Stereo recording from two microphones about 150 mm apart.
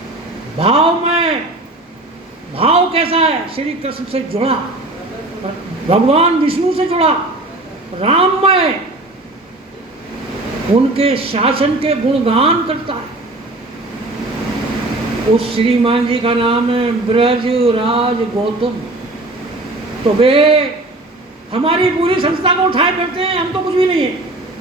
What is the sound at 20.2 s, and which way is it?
A man's voice, 40° right (ahead or behind).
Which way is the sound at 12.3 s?
40° right (ahead or behind).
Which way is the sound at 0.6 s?
40° right (ahead or behind).